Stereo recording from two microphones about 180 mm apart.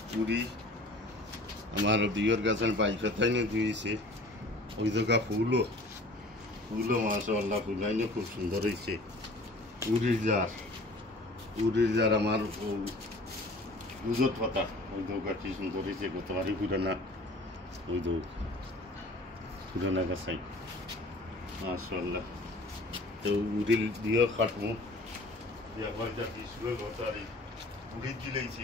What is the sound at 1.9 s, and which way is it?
A man's voice, 90° right.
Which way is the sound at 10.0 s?
40° right (ahead or behind).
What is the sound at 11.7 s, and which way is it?
Speech, 70° right (ahead or behind).